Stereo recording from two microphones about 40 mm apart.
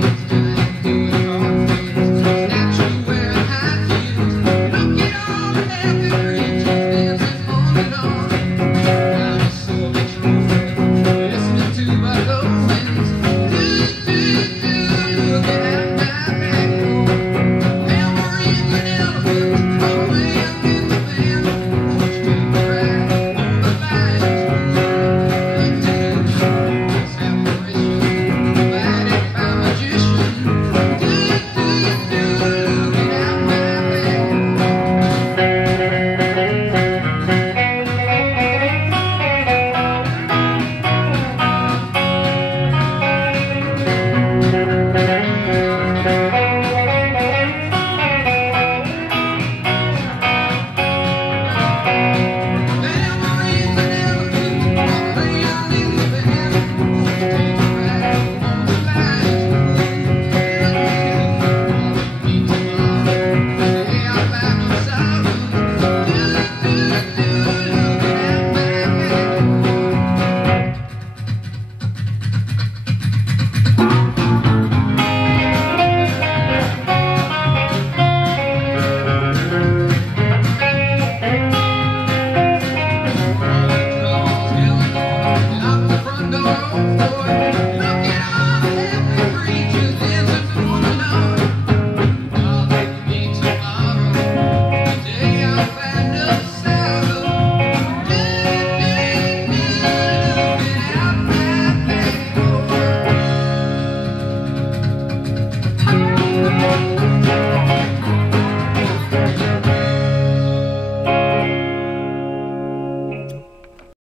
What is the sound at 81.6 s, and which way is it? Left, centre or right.
Music, centre.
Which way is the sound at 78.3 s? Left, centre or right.
Centre.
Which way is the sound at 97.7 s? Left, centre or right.
Left.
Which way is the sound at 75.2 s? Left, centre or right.
Centre.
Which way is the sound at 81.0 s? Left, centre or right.
Left.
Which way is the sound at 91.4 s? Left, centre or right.
Left.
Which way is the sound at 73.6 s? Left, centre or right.
Left.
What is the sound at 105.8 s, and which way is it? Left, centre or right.
Music, left.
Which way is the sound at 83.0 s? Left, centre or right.
Left.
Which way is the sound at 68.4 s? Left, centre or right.
Left.